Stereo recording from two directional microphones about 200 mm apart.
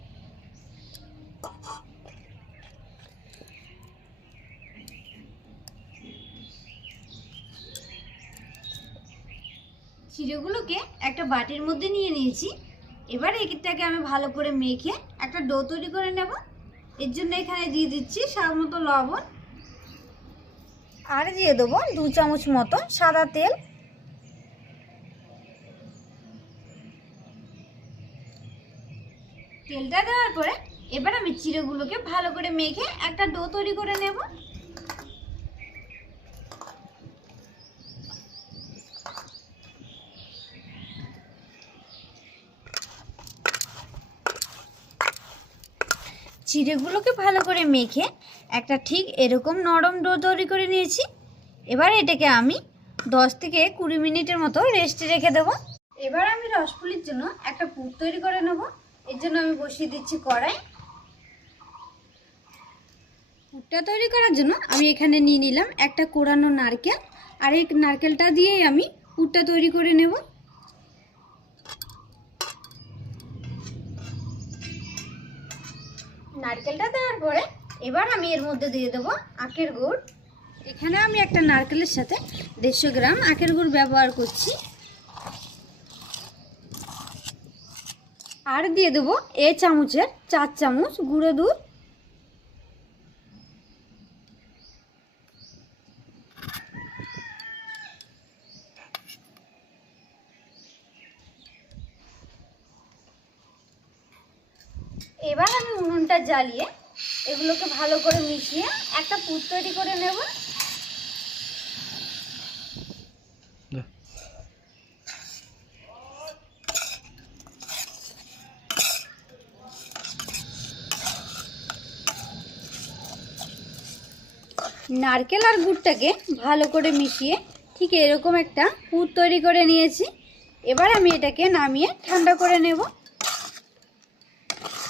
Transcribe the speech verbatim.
চিড়েগুলোকে একটা বাটির মধ্যে নিয়ে নিয়েছি। এবার এটাকে আমি ভালো করে মেখে একটা ডো তৈরি করে নেব। এর জন্য এখানে দিয়ে দিচ্ছি স্বাদ মতো লবণ, আর দিয়ে দেবো দু চামচ মতো সাদা তেল। তেলটা দেওয়ার পরে এবার আমি চিড়েগুলোকে ভালো করে মেখে একটা ডো তৈরি করে নেব। চিড়েগুলোকে ভালো করে মেখে একটা ঠিক এরকম নরম ডো তৈরি করে নিয়েছি। এবার এটাকে আমি দশ থেকে কুড়ি মিনিটের মতো রেস্টে রেখে দেব। এবার আমি রসপুলির জন্য একটা পুর তৈরি করে নেব। এর জন্য আমি বসিয়ে দিচ্ছি কড়াই। পুরটা তৈরি করার জন্য আমি এখানে নিয়ে নিলাম একটা কোড়ানো নারকেল, আর এই নারকেলটা দিয়েই আমি পুরটা তৈরি করে নেব। নারকেলটা দেওয়ার পরে এবার আমি এর মধ্যে দিয়ে দেবো আখের গুড়। এখানে আমি একটা নারকেলের সাথে দেড়শো গ্রাম আখের গুড় ব্যবহার করছি। আর দিয়ে দেবো এ চামচের চার চামচ গুঁড়ো দুধ। এবার আমি উনুনটা জ্বালিয়ে এগুলোকে ভালো করে মিশিয়ে একটা পুর তৈরি করে নেব। নারকেল আর গুড়টাকে ভালো করে মিশিয়ে ঠিক এরকম একটা পুর তৈরি করে নিয়েছি। এবার আমি এটাকে নামিয়ে ঠান্ডা করে নেব।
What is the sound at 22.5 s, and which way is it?
Speech, 15° left (ahead or behind).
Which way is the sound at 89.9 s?
5° left (ahead or behind).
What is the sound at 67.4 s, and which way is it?
Speech, 55° left (ahead or behind).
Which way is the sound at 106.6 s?
Centre (ahead or behind).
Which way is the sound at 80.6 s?
55° left (ahead or behind).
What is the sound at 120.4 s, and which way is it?
Stir, centre (ahead or behind).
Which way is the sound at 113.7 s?
Centre (ahead or behind).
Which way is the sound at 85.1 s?
5° left (ahead or behind).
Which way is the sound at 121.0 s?
Centre (ahead or behind).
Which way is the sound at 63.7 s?
50° left (ahead or behind).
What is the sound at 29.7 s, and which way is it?
Speech, centre (ahead or behind).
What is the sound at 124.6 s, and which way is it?
A woman's voice, centre (ahead or behind).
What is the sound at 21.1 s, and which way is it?
A woman's voice, 15° left (ahead or behind).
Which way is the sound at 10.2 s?
Centre (ahead or behind).